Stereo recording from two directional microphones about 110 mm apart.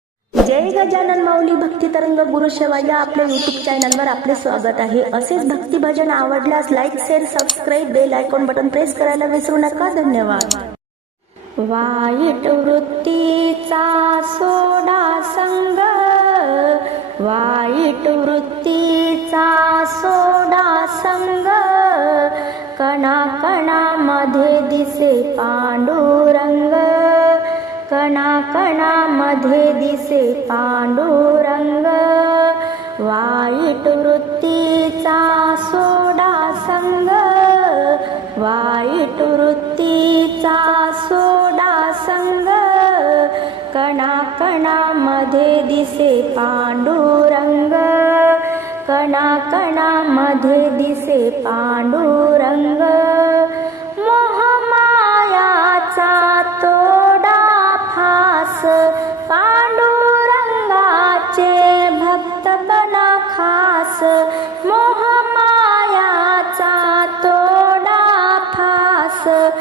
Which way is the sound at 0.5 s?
75° right (ahead or behind).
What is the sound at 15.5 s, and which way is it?
Music, 45° right (ahead or behind).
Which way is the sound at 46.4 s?
45° right (ahead or behind).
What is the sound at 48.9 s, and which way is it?
Music, 30° right (ahead or behind).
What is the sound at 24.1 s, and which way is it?
Music, 35° right (ahead or behind).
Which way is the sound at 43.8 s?
50° right (ahead or behind).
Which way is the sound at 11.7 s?
65° right (ahead or behind).